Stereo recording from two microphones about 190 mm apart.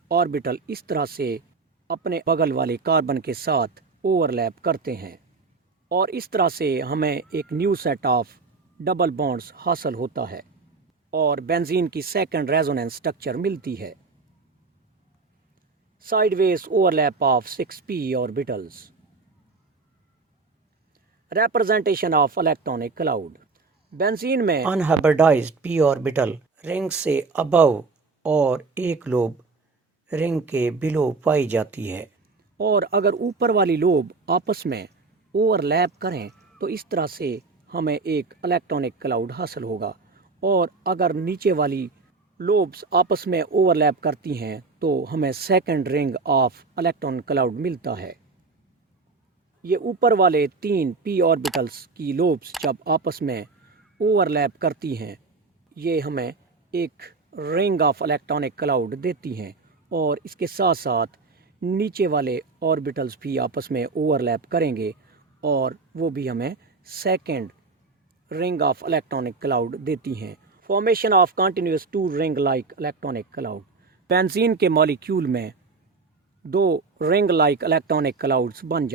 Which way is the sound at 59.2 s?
50° right (ahead or behind).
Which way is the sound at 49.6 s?
50° right (ahead or behind).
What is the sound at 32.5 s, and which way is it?
Speech, 55° right (ahead or behind).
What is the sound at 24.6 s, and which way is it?
Speech, 5° right (ahead or behind).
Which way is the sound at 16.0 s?
50° right (ahead or behind).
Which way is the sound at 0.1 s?
55° right (ahead or behind).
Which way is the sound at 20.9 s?
50° right (ahead or behind).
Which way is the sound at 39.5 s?
55° right (ahead or behind).